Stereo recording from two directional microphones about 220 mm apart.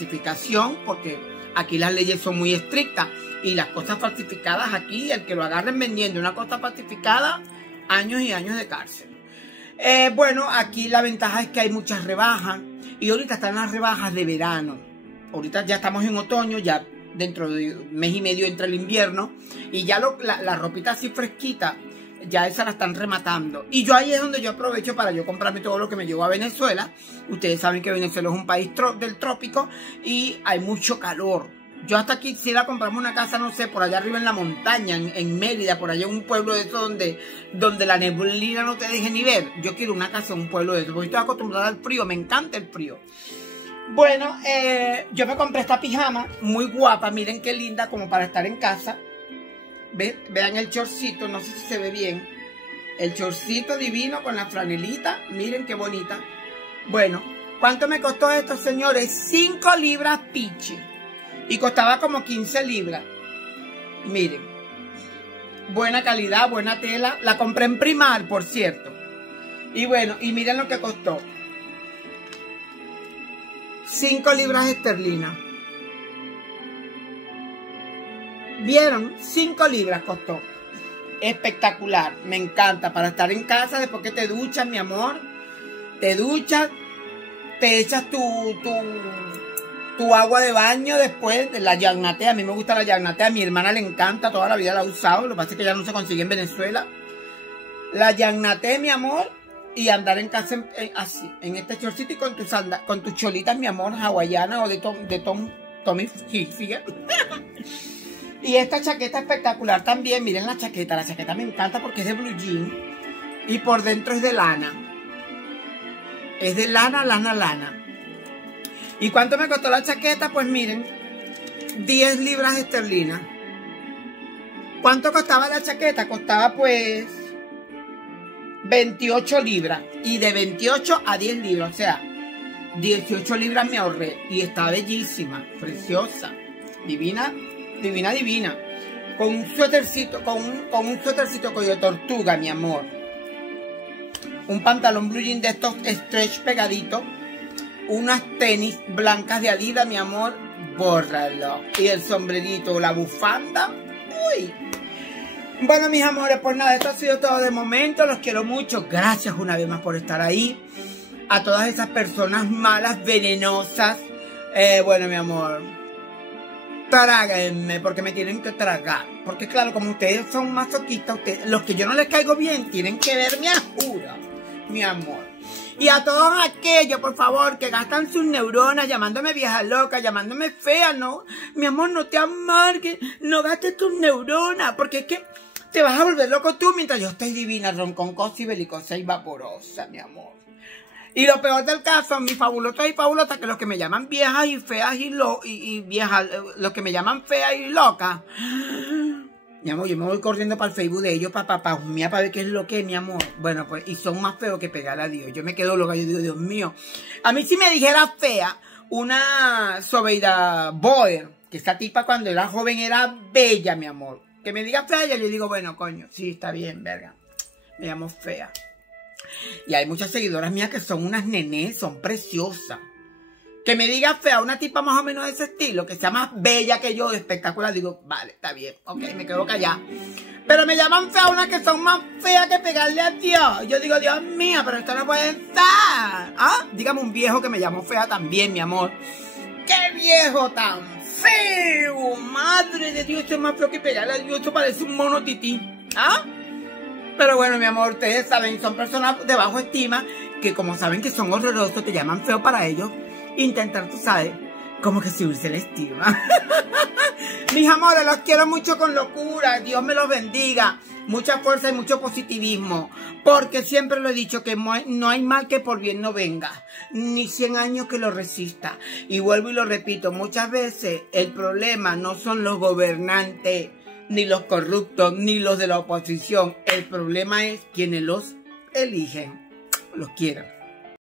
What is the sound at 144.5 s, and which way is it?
A woman's voice, 5° left (ahead or behind).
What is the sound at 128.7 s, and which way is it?
Speech, centre (ahead or behind).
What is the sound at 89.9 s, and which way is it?
Speech, 10° left (ahead or behind).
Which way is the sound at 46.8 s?
10° left (ahead or behind).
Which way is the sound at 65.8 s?
5° left (ahead or behind).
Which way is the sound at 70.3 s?
10° left (ahead or behind).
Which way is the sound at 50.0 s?
10° left (ahead or behind).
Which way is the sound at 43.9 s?
5° left (ahead or behind).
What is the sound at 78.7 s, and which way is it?
Speech, 15° left (ahead or behind).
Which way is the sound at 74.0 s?
10° left (ahead or behind).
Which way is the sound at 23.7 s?
5° left (ahead or behind).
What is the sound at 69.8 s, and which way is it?
Speech, 10° left (ahead or behind).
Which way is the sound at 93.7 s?
5° left (ahead or behind).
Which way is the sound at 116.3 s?
10° left (ahead or behind).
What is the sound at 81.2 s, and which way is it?
Speech, 5° left (ahead or behind).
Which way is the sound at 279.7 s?
10° left (ahead or behind).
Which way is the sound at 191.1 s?
10° left (ahead or behind).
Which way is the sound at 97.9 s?
10° left (ahead or behind).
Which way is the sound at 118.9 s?
10° left (ahead or behind).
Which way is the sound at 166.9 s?
10° left (ahead or behind).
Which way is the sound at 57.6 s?
10° left (ahead or behind).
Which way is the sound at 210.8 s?
5° left (ahead or behind).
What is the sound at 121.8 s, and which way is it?
Speech, 10° left (ahead or behind).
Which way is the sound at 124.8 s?
15° left (ahead or behind).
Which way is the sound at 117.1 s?
10° left (ahead or behind).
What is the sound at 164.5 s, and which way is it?
Speech, 10° left (ahead or behind).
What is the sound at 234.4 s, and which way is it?
A man's voice, 5° left (ahead or behind).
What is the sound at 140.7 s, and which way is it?
A woman's voice, 10° left (ahead or behind).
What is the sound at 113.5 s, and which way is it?
Speech, 10° left (ahead or behind).